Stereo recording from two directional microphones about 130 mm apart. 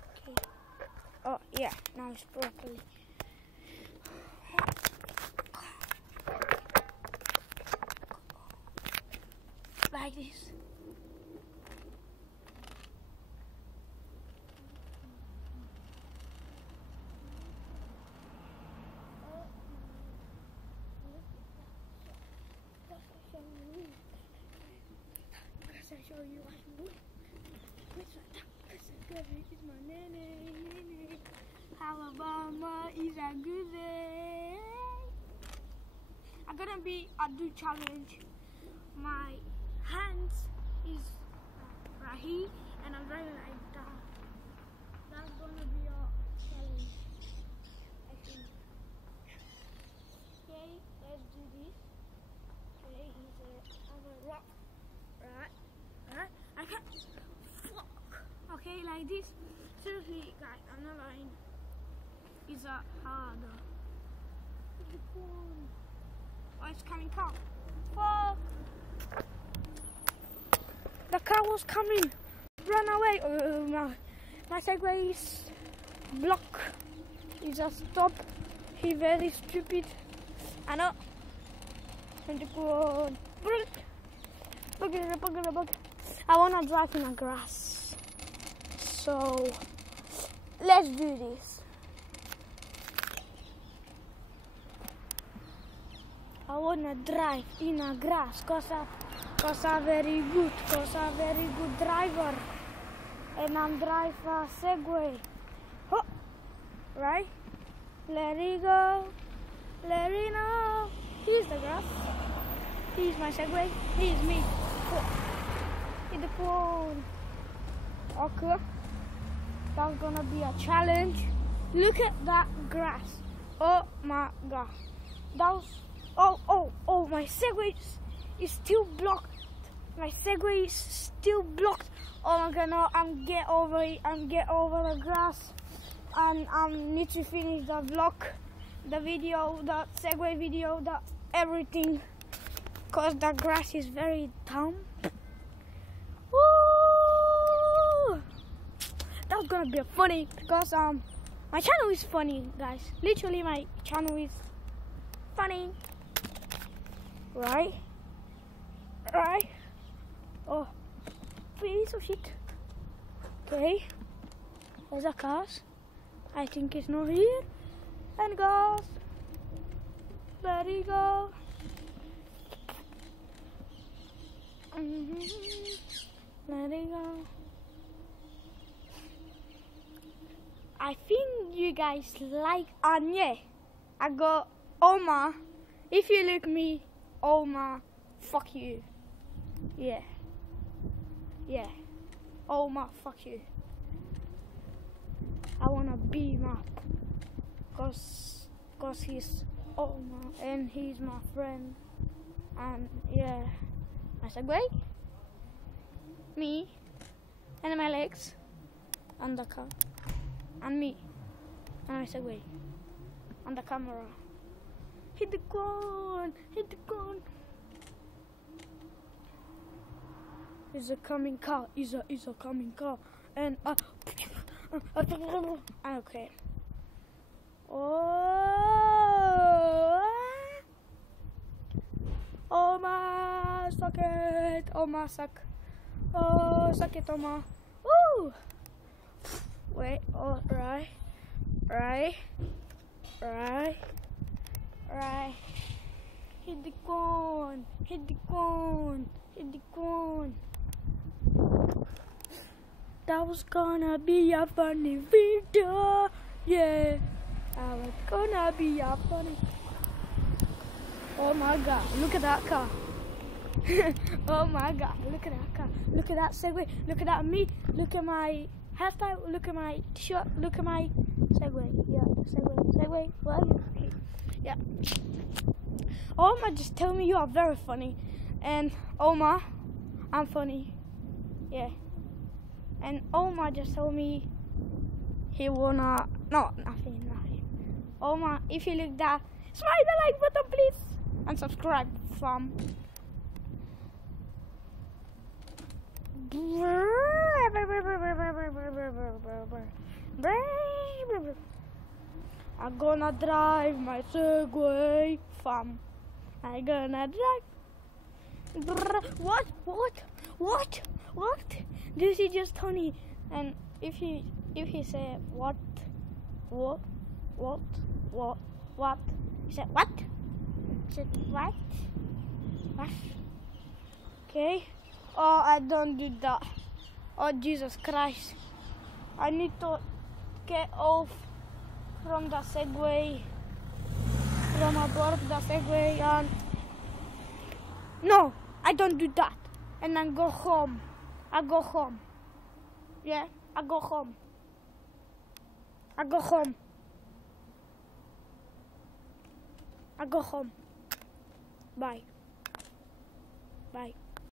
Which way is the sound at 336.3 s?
50° left (ahead or behind).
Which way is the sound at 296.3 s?
5° right (ahead or behind).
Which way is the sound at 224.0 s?
10° right (ahead or behind).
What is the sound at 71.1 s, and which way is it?
Speech, 10° left (ahead or behind).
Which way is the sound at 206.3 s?
Centre (ahead or behind).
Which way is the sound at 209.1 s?
35° left (ahead or behind).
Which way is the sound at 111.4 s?
50° left (ahead or behind).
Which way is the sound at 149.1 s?
15° right (ahead or behind).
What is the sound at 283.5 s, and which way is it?
A woman's voice, 5° right (ahead or behind).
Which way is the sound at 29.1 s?
10° right (ahead or behind).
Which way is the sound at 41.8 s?
5° right (ahead or behind).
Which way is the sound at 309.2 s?
10° left (ahead or behind).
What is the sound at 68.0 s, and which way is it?
Speech, 5° right (ahead or behind).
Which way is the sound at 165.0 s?
Centre (ahead or behind).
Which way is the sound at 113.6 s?
60° left (ahead or behind).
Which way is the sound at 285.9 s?
5° left (ahead or behind).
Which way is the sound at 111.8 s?
45° left (ahead or behind).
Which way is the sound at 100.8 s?
50° left (ahead or behind).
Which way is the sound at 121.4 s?
50° left (ahead or behind).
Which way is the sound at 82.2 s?
10° right (ahead or behind).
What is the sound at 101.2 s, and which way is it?
Speech, 20° left (ahead or behind).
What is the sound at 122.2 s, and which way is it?
Speech, 35° left (ahead or behind).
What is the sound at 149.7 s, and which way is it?
Speech, 10° right (ahead or behind).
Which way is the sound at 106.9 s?
20° right (ahead or behind).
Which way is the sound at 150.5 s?
30° right (ahead or behind).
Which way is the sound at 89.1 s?
5° right (ahead or behind).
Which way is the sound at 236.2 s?
Centre (ahead or behind).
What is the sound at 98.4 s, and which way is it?
Speech, 5° left (ahead or behind).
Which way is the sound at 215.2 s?
5° right (ahead or behind).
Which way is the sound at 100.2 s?
30° left (ahead or behind).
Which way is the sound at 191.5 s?
5° right (ahead or behind).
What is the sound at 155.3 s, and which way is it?
Speech, 5° right (ahead or behind).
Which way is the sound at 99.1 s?
5° right (ahead or behind).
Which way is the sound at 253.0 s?
Centre (ahead or behind).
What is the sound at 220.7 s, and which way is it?
Speech, 20° left (ahead or behind).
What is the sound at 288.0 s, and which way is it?
Speech, 5° left (ahead or behind).